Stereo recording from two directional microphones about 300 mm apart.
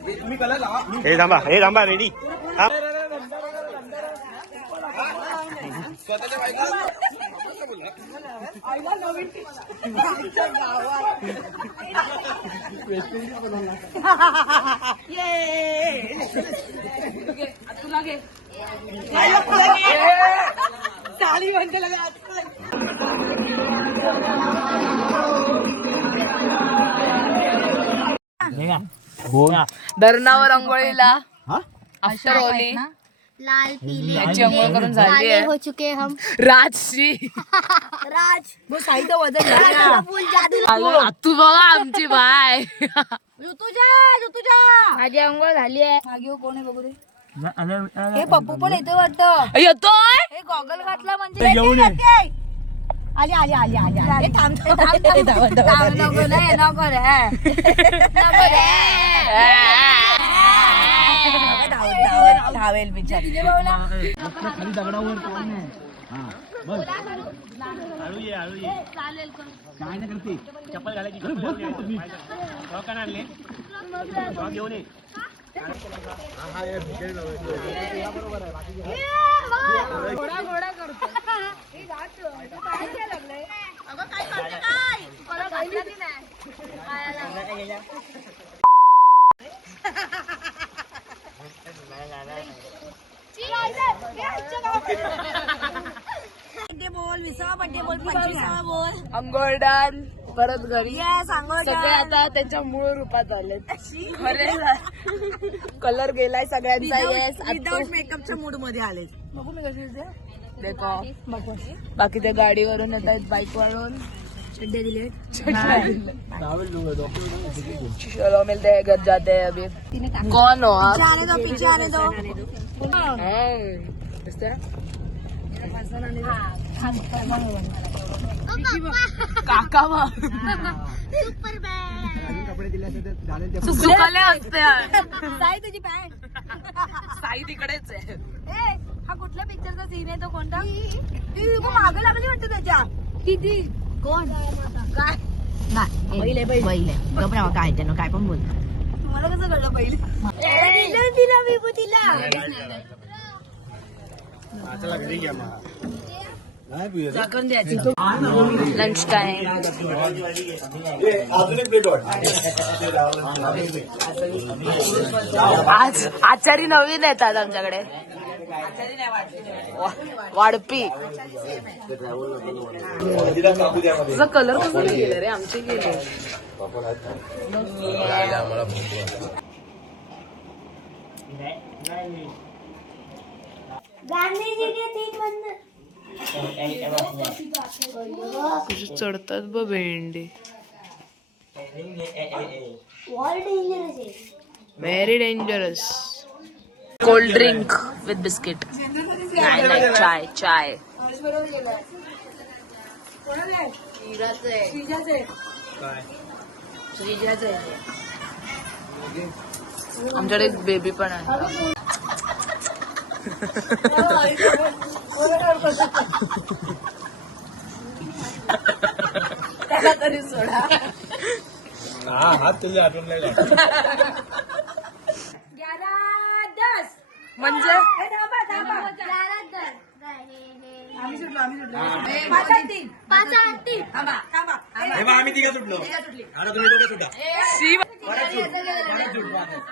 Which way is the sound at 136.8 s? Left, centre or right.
Centre.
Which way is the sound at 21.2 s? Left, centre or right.
Right.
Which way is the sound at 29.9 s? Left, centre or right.
Centre.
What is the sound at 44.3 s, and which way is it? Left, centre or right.
Speech, centre.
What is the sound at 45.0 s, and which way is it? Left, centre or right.
Speech, left.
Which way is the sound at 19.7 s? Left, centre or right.
Centre.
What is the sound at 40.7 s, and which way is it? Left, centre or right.
Speech, centre.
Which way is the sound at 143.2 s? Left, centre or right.
Centre.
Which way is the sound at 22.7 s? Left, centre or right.
Centre.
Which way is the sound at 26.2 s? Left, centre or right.
Centre.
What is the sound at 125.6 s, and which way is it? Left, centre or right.
Speech, left.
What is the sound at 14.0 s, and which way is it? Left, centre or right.
Speech, centre.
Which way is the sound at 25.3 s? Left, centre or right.
Centre.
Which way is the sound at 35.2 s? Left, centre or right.
Centre.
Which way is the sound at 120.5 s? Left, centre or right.
Centre.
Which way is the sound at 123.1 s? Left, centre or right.
Left.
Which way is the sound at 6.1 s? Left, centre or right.
Right.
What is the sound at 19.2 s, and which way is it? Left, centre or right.
Speech, right.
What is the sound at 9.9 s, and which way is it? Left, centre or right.
Speech, right.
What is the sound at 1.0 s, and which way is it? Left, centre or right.
Speech, centre.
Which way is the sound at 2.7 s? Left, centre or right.
Centre.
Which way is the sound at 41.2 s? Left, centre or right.
Centre.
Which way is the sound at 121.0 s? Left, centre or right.
Centre.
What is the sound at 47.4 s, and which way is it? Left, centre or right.
Speech, centre.